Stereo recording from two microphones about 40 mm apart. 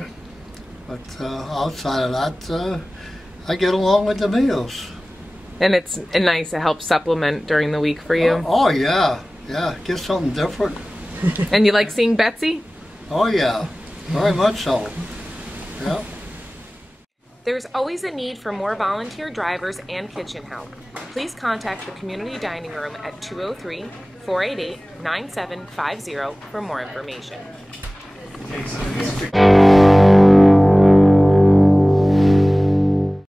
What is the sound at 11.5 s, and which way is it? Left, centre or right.
Speech, centre.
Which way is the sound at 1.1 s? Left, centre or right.
Centre.